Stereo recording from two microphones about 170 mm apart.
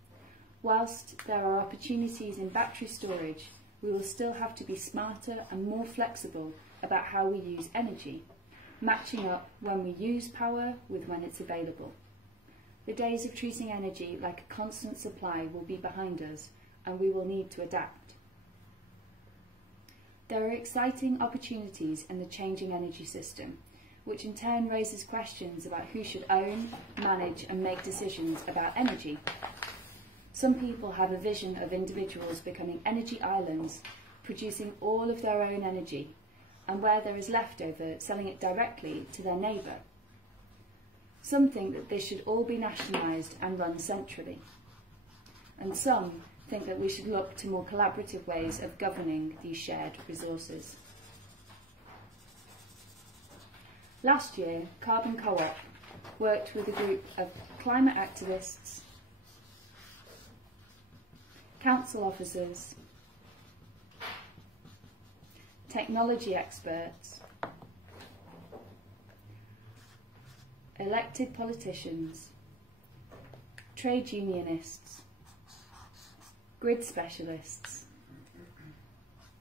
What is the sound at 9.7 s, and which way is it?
A woman's voice, 60° right (ahead or behind).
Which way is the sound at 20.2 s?
55° right (ahead or behind).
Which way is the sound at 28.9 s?
10° left (ahead or behind).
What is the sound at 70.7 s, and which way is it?
A woman's voice, 55° right (ahead or behind).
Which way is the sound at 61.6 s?
55° right (ahead or behind).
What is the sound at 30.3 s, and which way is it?
A woman's voice, 55° right (ahead or behind).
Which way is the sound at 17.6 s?
55° right (ahead or behind).